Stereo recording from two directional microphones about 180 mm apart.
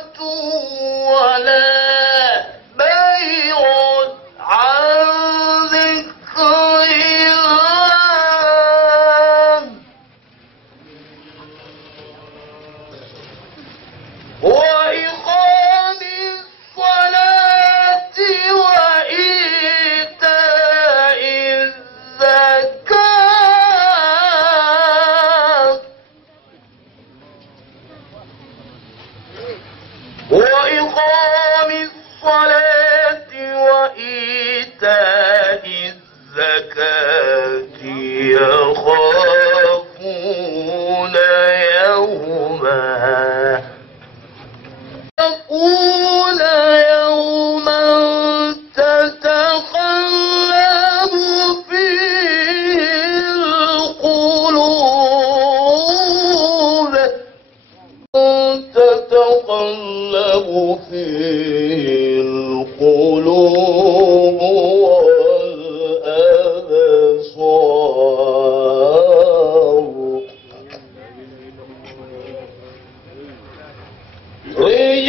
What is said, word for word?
يخافون يوما يخافون يوما تتقلب فيه القلوب تتقلب فيه القلوب والأبصار.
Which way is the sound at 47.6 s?
Centre (ahead or behind).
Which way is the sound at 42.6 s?
15° left (ahead or behind).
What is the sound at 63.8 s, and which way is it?
Music, centre (ahead or behind).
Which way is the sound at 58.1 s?
Centre (ahead or behind).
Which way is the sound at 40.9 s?
10° left (ahead or behind).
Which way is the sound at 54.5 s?
Centre (ahead or behind).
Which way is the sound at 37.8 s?
15° left (ahead or behind).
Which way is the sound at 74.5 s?
Centre (ahead or behind).